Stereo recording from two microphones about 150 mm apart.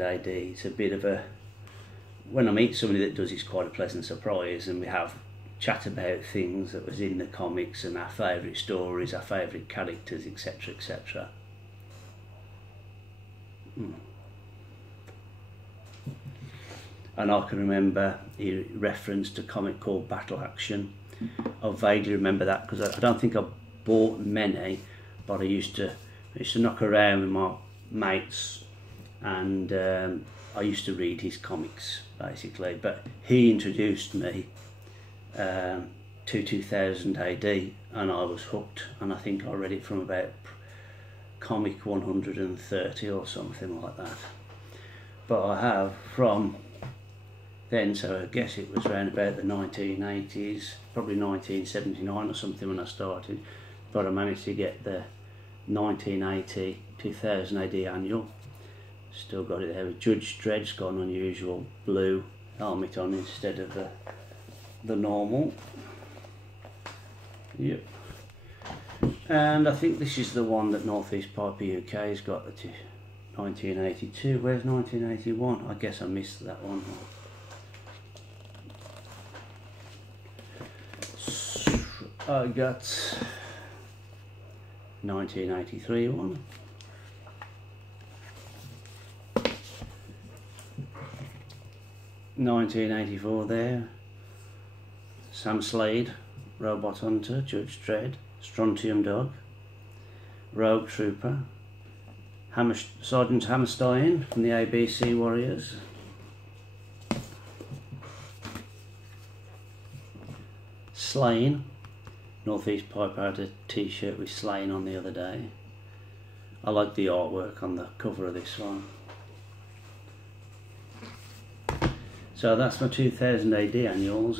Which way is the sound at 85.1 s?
5° right (ahead or behind).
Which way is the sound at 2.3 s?
5° left (ahead or behind).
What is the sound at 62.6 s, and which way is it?
Speech, centre (ahead or behind).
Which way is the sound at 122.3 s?
5° left (ahead or behind).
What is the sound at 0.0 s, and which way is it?
Speech, 10° left (ahead or behind).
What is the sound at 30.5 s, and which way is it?
Speech, 5° left (ahead or behind).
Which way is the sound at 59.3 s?
10° right (ahead or behind).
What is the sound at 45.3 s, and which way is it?
Speech, 10° left (ahead or behind).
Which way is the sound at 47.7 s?
5° left (ahead or behind).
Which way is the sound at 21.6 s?
Centre (ahead or behind).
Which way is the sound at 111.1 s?
5° right (ahead or behind).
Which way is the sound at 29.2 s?
15° left (ahead or behind).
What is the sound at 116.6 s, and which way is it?
Speech, centre (ahead or behind).